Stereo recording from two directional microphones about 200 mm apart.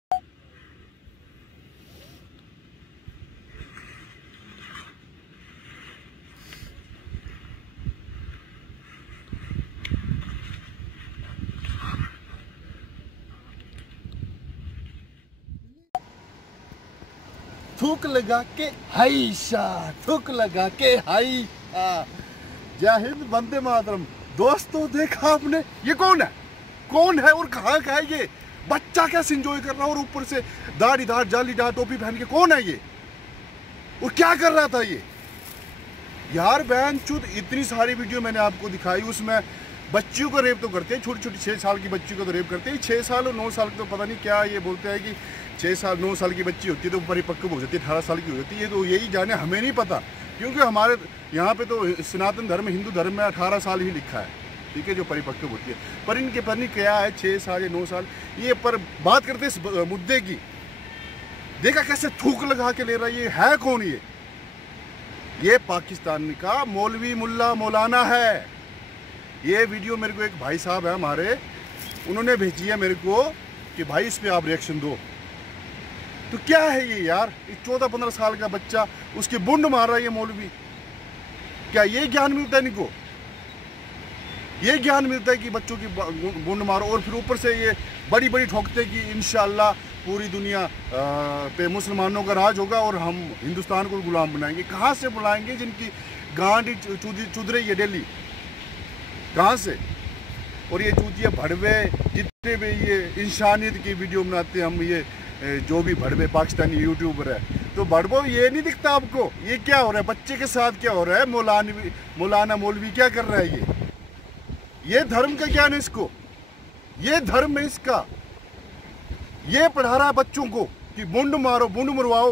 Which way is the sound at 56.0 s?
10° right (ahead or behind).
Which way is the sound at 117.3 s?
Centre (ahead or behind).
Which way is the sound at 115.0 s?
5° right (ahead or behind).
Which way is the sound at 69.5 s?
5° right (ahead or behind).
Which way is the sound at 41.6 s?
5° right (ahead or behind).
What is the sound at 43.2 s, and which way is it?
Speech, 5° right (ahead or behind).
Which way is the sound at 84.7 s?
5° right (ahead or behind).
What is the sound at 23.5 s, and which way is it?
Speech, 5° right (ahead or behind).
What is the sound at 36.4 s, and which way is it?
Speech, centre (ahead or behind).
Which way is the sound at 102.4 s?
10° right (ahead or behind).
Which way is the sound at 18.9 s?
20° right (ahead or behind).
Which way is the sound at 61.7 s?
5° right (ahead or behind).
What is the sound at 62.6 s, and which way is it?
Speech, 5° right (ahead or behind).